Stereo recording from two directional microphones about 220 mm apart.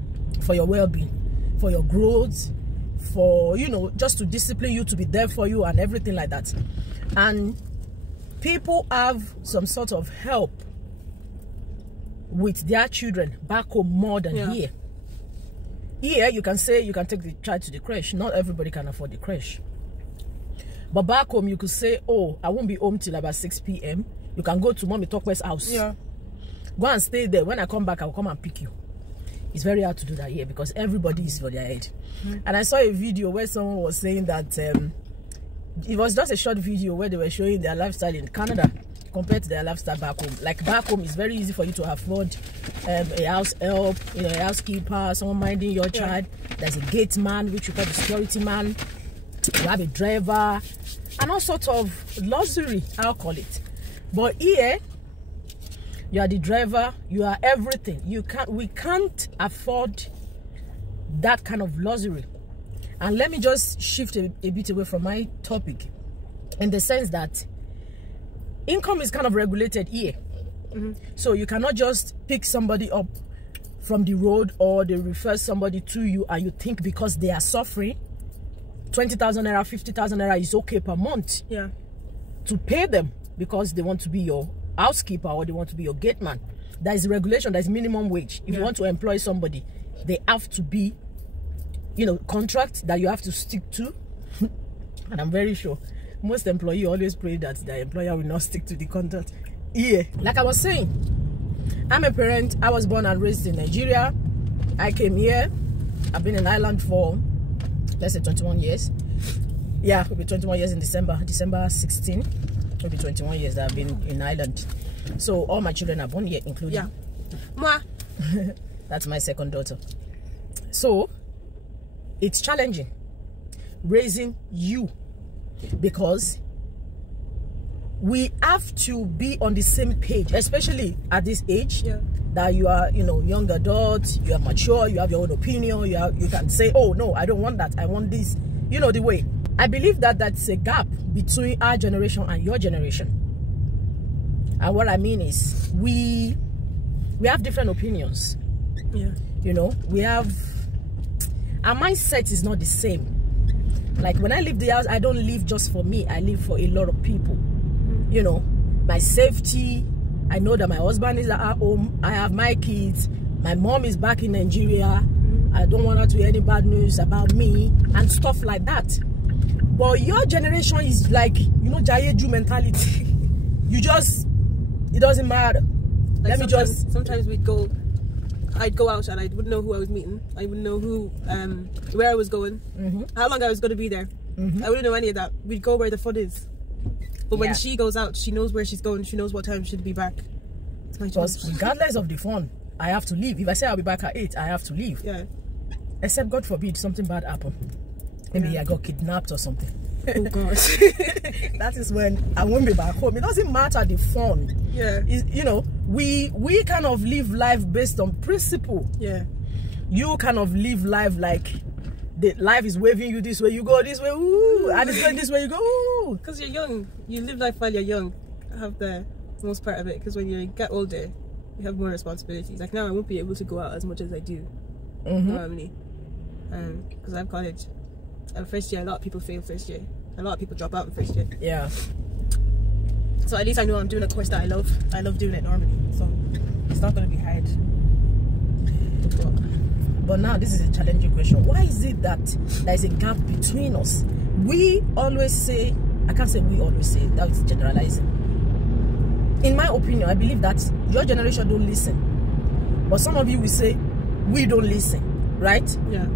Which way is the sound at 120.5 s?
10° right (ahead or behind).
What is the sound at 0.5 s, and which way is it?
Speech, 15° right (ahead or behind).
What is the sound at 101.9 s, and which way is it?
Speech, 10° right (ahead or behind).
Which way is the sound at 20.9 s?
10° right (ahead or behind).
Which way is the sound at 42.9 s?
10° right (ahead or behind).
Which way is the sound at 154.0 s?
10° right (ahead or behind).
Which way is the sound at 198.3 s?
10° right (ahead or behind).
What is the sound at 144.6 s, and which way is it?
Speech, 10° right (ahead or behind).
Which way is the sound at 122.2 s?
10° right (ahead or behind).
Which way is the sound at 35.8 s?
10° right (ahead or behind).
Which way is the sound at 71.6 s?
10° right (ahead or behind).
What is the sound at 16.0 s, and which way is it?
Speech, 10° right (ahead or behind).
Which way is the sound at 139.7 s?
10° right (ahead or behind).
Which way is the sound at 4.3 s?
10° right (ahead or behind).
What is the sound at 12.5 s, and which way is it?
Speech, 10° right (ahead or behind).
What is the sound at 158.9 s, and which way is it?
Speech, 10° right (ahead or behind).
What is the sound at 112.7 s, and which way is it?
Speech, 15° right (ahead or behind).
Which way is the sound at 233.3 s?
20° left (ahead or behind).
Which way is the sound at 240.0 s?
10° right (ahead or behind).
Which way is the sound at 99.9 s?
10° right (ahead or behind).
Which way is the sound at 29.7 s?
5° right (ahead or behind).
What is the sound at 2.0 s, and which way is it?
Speech, 45° right (ahead or behind).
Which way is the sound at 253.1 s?
10° right (ahead or behind).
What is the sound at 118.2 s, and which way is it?
Speech, 15° right (ahead or behind).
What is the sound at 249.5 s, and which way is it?
Speech, 10° right (ahead or behind).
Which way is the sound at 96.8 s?
5° right (ahead or behind).